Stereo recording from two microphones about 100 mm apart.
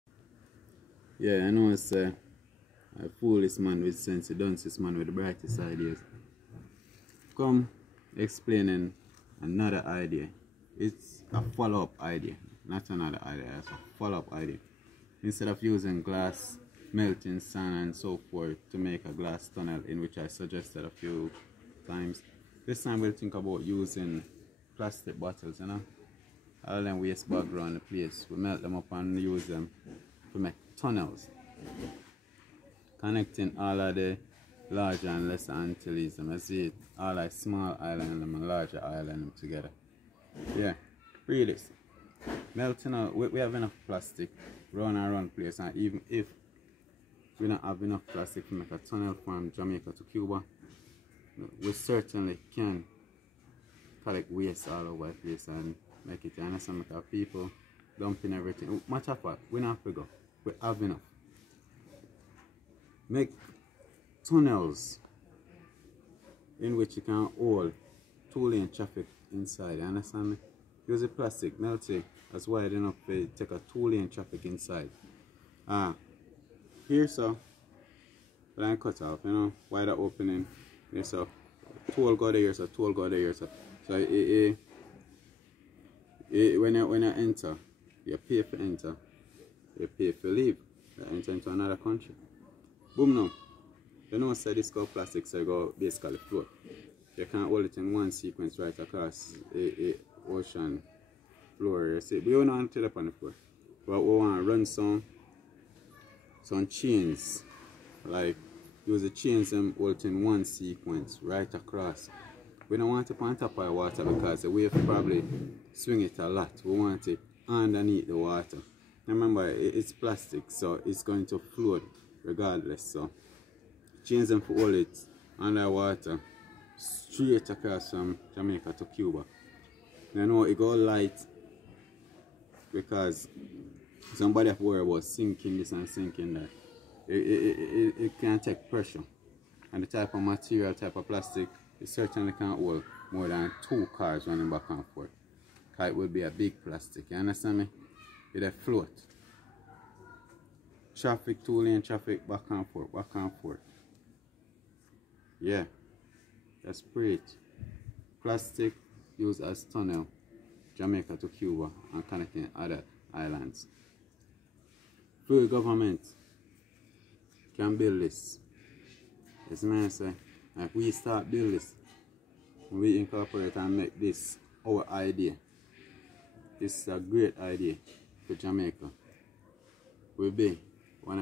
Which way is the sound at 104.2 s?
30° right (ahead or behind).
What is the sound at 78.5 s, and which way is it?
Speech, 35° right (ahead or behind).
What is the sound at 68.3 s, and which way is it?
Speech, 35° right (ahead or behind).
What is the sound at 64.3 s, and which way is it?
Speech, 25° right (ahead or behind).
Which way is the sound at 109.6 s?
35° right (ahead or behind).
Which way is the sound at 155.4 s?
30° right (ahead or behind).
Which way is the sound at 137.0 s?
30° right (ahead or behind).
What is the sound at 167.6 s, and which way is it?
Speech, 30° right (ahead or behind).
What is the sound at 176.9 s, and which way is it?
Speech, 25° right (ahead or behind).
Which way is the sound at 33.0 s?
20° right (ahead or behind).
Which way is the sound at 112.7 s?
45° right (ahead or behind).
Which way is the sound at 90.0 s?
35° right (ahead or behind).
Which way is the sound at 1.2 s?
25° right (ahead or behind).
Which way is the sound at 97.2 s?
30° right (ahead or behind).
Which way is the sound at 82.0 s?
30° right (ahead or behind).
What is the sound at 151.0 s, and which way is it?
Speech, 40° right (ahead or behind).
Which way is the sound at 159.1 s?
35° right (ahead or behind).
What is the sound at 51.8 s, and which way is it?
Speech, 25° right (ahead or behind).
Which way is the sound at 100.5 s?
45° right (ahead or behind).